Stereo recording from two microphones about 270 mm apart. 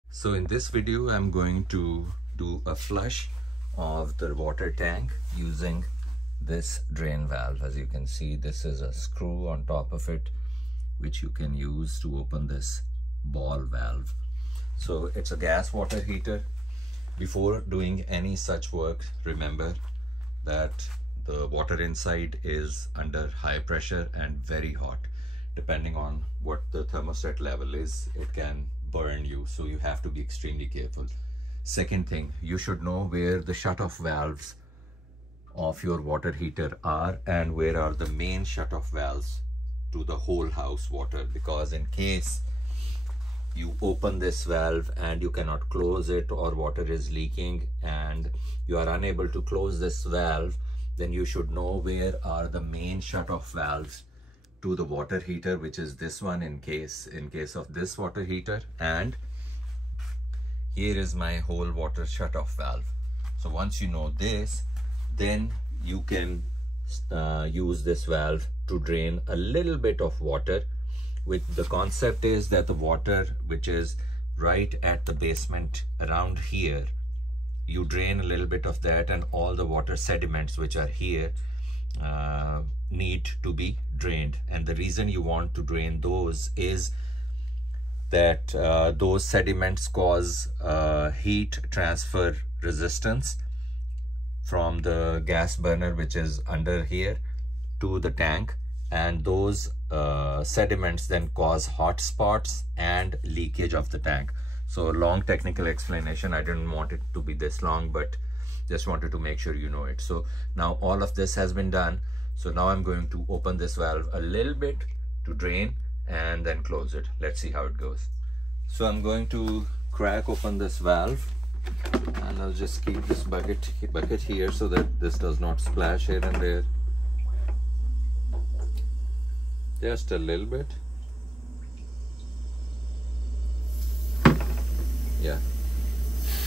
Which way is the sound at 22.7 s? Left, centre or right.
Centre.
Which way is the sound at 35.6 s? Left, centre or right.
Centre.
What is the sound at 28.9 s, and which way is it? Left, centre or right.
Speech, right.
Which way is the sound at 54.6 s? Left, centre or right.
Centre.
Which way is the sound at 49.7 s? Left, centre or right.
Centre.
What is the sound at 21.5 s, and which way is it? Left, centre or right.
Speech, centre.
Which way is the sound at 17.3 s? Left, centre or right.
Right.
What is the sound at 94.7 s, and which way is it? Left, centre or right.
Speech, centre.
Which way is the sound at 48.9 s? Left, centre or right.
Centre.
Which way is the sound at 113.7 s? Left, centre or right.
Centre.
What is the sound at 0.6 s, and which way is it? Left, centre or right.
Speech, centre.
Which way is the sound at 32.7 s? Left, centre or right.
Centre.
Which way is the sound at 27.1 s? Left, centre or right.
Centre.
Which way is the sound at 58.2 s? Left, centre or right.
Centre.